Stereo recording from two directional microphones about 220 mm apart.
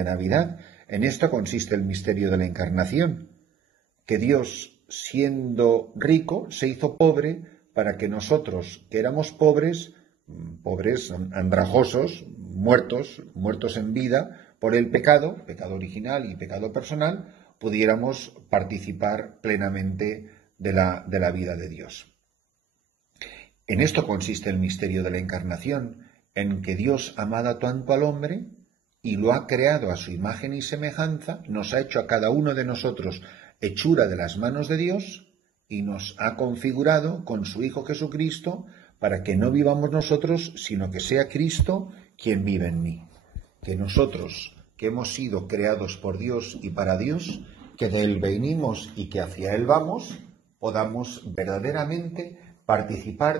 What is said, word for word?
Navidad. En esto consiste el misterio de la Encarnación, que Dios, siendo rico, se hizo pobre para que nosotros, que éramos pobres, pobres, andrajosos, muertos, muertos en vida por el pecado, pecado original y pecado personal, pudiéramos participar plenamente de la, de la vida de Dios. En esto consiste el misterio de la Encarnación, en que Dios ha amado tanto al hombre y lo ha creado a su imagen y semejanza, nos ha hecho a cada uno de nosotros hechura de las manos de Dios y nos ha configurado con su Hijo Jesucristo para que no vivamos nosotros, sino que sea Cristo quien vive en mí. Que nosotros, que hemos sido creados por Dios y para Dios, que de Él venimos y que hacia Él vamos, podamos verdaderamente participar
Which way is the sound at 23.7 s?
15° right (ahead or behind).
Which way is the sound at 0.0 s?
10° right (ahead or behind).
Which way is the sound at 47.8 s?
20° left (ahead or behind).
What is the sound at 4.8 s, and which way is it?
Speech, 10° right (ahead or behind).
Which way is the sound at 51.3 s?
10° left (ahead or behind).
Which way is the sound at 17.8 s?
15° right (ahead or behind).